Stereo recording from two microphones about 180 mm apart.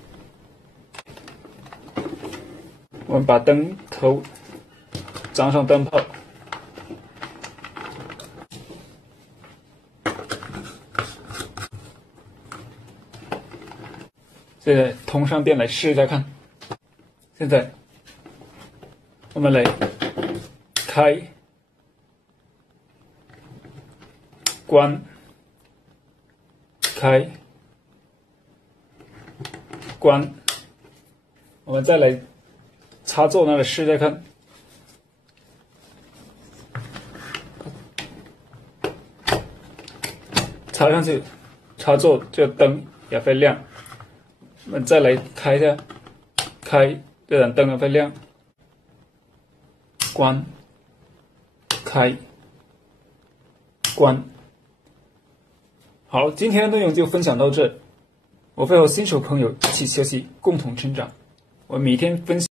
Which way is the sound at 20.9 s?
Centre (ahead or behind).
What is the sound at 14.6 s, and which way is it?
Speech, centre (ahead or behind).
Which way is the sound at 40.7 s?
15° left (ahead or behind).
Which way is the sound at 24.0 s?
5° left (ahead or behind).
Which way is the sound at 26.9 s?
5° left (ahead or behind).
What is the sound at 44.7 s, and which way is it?
Speech, centre (ahead or behind).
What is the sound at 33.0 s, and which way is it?
Speech, 10° right (ahead or behind).